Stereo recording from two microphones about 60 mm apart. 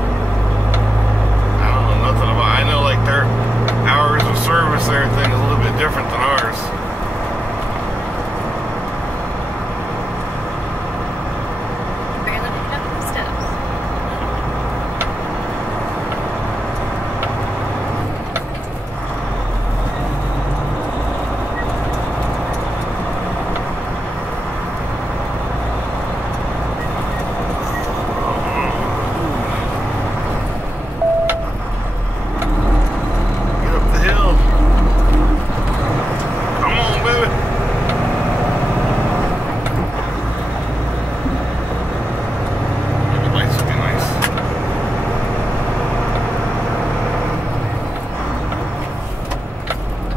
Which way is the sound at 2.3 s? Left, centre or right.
Centre.